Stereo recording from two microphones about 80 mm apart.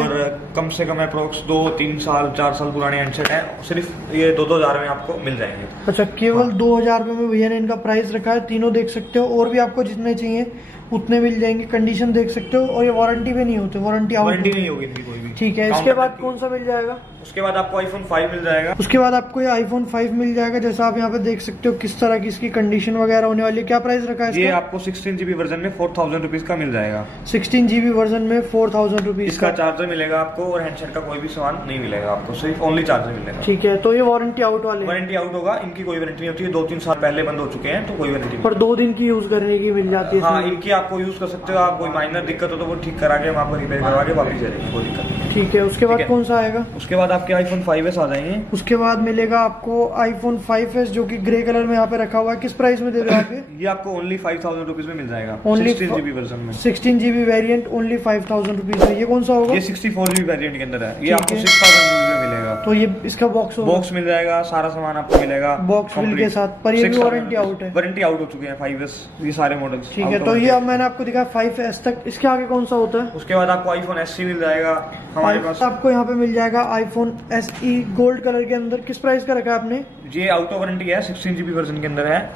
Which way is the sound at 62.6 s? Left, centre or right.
Left.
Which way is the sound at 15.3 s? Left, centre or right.
Left.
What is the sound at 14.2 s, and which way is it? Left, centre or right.
A man's voice, right.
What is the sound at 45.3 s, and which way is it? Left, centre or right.
A man's voice, left.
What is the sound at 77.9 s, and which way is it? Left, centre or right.
A man's voice, left.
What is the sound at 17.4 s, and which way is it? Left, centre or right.
A man's voice, centre.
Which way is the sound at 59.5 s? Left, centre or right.
Centre.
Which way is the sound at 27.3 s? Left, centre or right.
Left.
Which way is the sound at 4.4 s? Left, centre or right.
Centre.